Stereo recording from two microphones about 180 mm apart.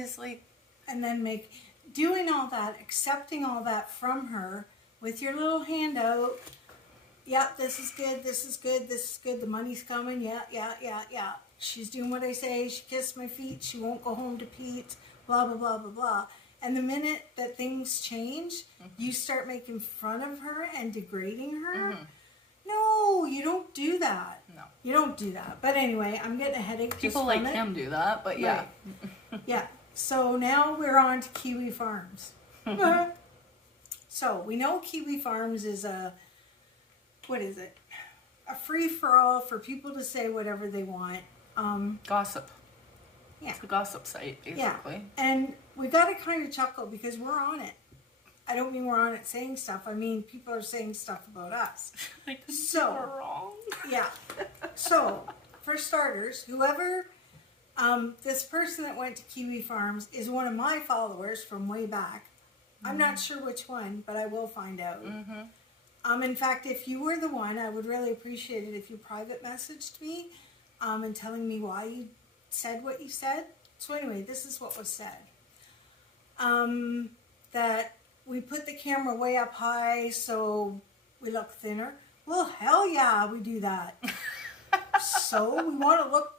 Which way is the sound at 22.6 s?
25° left (ahead or behind).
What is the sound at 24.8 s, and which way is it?
A woman's voice, 30° left (ahead or behind).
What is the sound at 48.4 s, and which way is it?
Speech, 30° left (ahead or behind).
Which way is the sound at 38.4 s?
30° left (ahead or behind).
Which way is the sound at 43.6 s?
Centre (ahead or behind).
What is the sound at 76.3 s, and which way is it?
A woman's voice, 30° left (ahead or behind).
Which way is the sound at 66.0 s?
25° left (ahead or behind).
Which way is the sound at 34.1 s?
30° left (ahead or behind).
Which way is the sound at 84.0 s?
5° right (ahead or behind).